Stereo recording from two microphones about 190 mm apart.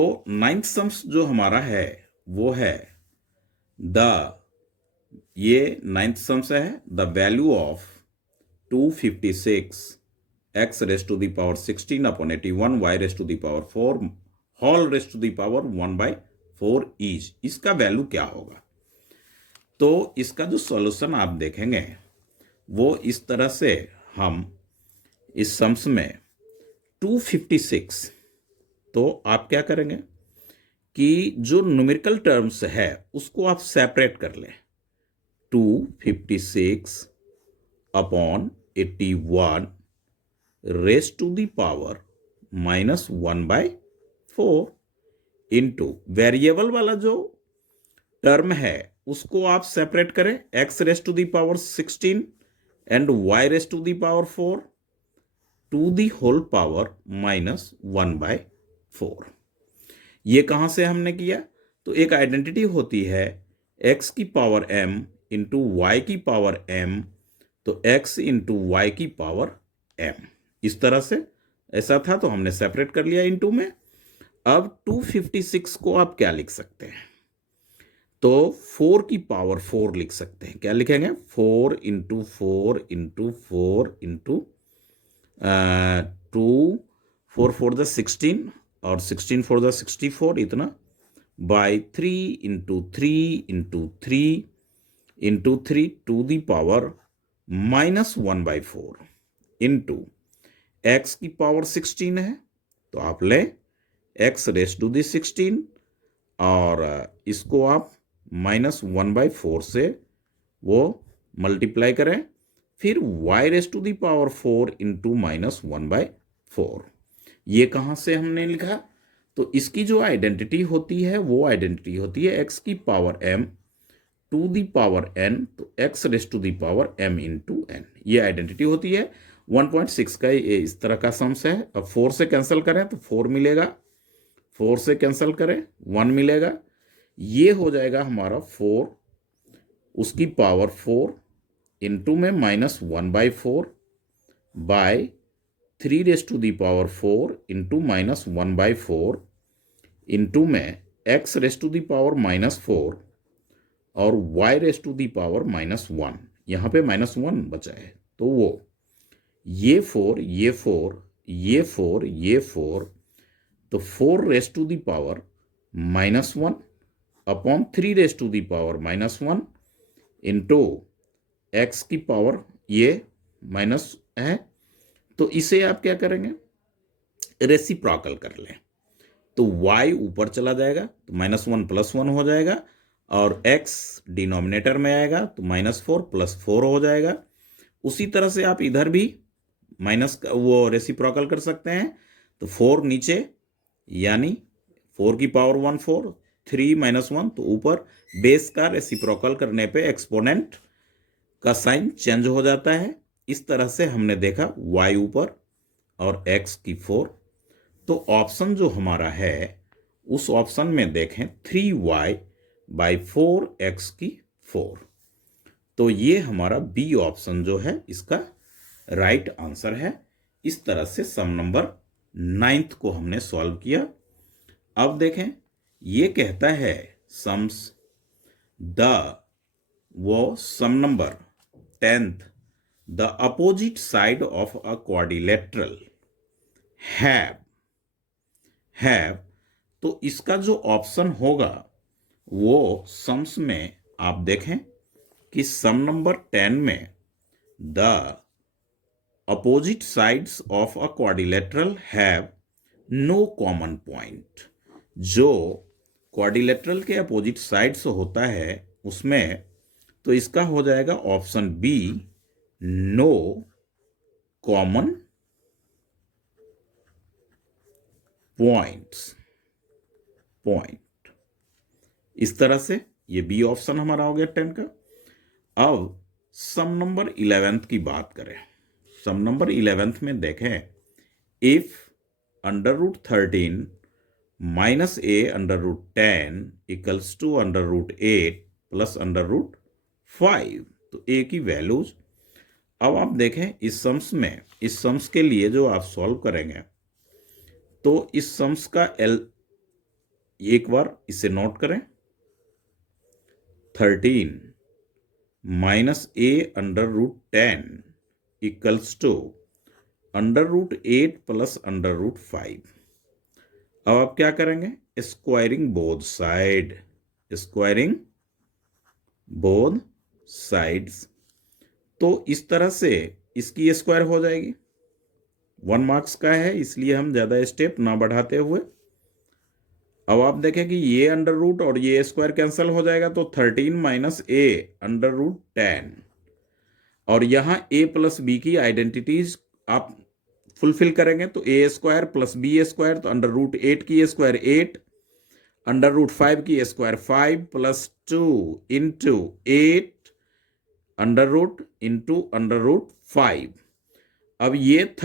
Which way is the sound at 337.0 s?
55° right (ahead or behind).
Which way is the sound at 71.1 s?
50° right (ahead or behind).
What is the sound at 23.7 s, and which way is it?
Speech, 50° right (ahead or behind).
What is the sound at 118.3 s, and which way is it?
Speech, 60° right (ahead or behind).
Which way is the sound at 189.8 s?
50° right (ahead or behind).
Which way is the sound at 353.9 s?
55° right (ahead or behind).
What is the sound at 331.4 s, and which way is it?
Speech, 50° right (ahead or behind).